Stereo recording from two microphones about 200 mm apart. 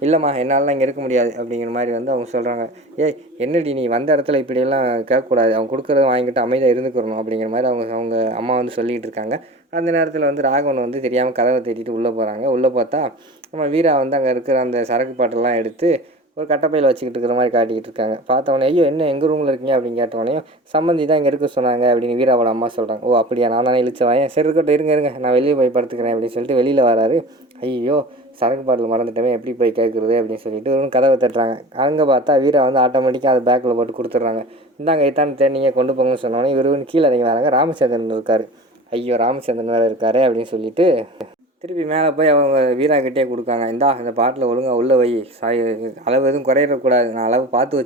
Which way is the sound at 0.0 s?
30° right (ahead or behind).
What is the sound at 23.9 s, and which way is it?
A man's voice, 30° right (ahead or behind).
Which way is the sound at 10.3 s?
35° right (ahead or behind).